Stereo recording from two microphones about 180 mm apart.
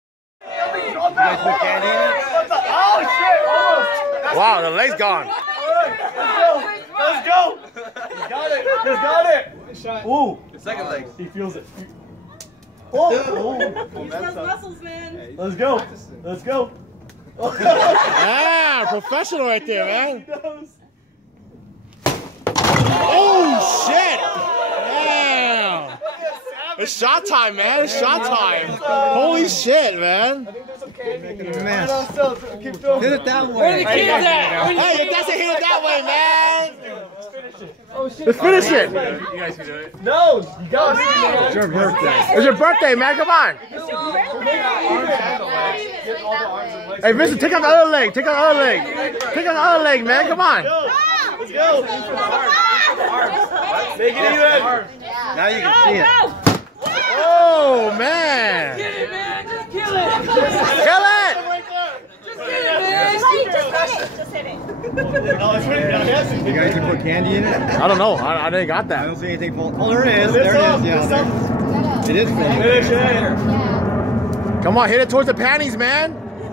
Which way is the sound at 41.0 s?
55° right (ahead or behind).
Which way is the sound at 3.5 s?
10° right (ahead or behind).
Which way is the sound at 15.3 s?
15° right (ahead or behind).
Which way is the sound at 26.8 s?
35° right (ahead or behind).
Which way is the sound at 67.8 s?
20° left (ahead or behind).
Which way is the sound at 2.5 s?
10° left (ahead or behind).